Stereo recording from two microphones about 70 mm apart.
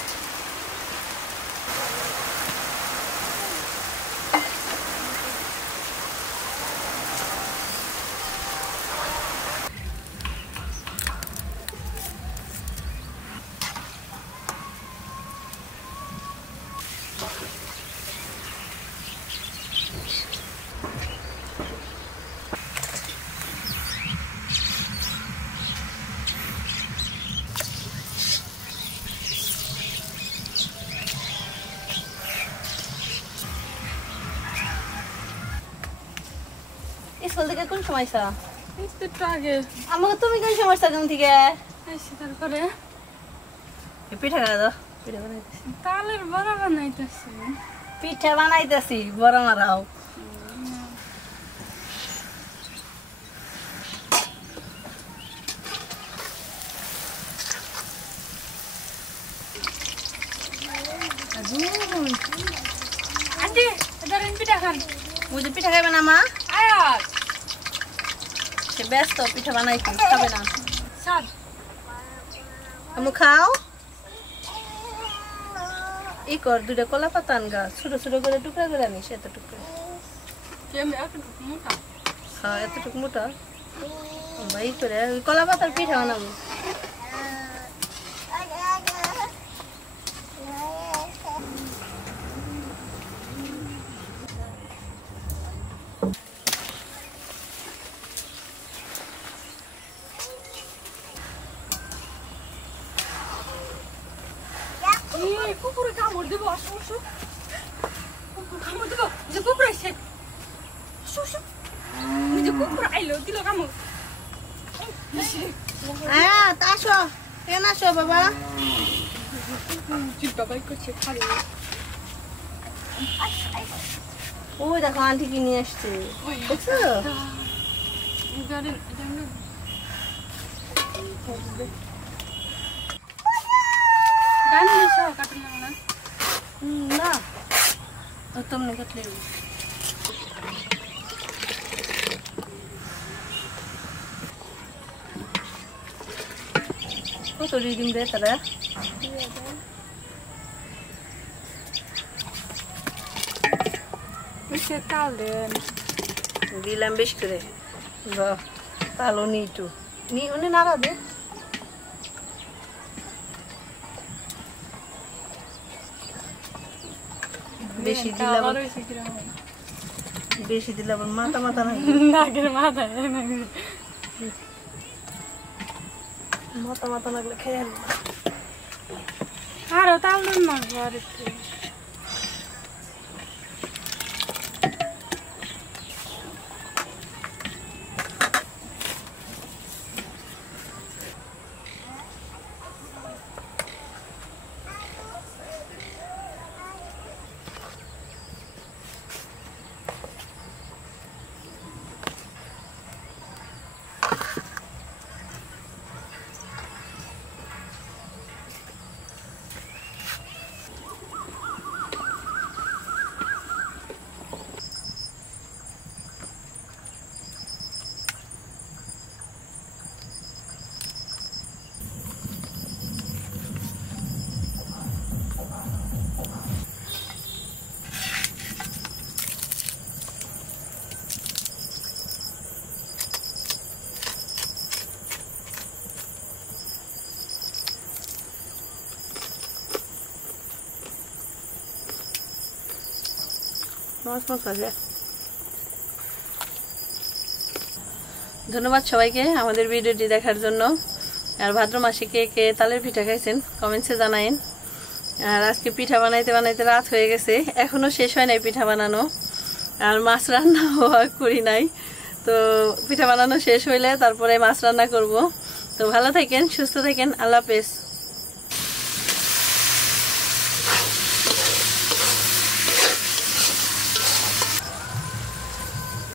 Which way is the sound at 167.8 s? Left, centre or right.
Centre.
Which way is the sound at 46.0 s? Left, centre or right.
Centre.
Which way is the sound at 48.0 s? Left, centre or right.
Centre.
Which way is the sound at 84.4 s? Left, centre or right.
Centre.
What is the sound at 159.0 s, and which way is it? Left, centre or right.
Speech, left.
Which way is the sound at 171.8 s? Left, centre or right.
Centre.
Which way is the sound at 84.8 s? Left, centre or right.
Centre.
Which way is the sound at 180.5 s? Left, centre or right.
Centre.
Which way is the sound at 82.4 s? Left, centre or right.
Centre.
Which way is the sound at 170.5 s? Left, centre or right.
Centre.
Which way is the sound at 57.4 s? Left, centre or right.
Centre.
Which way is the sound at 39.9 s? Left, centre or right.
Centre.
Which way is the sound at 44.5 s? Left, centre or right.
Centre.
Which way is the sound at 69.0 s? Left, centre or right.
Centre.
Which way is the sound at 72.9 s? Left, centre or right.
Centre.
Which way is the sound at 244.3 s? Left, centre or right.
Centre.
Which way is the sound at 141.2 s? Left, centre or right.
Centre.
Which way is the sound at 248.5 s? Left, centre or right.
Centre.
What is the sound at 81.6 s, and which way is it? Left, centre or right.
Insect, centre.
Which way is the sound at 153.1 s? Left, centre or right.
Centre.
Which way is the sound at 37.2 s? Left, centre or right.
Centre.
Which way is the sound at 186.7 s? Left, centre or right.
Centre.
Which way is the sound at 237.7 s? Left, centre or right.
Centre.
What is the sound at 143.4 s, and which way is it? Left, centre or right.
Vehicle, right.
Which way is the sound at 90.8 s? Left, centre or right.
Centre.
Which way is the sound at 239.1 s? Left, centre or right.
Centre.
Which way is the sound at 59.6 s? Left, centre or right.
Centre.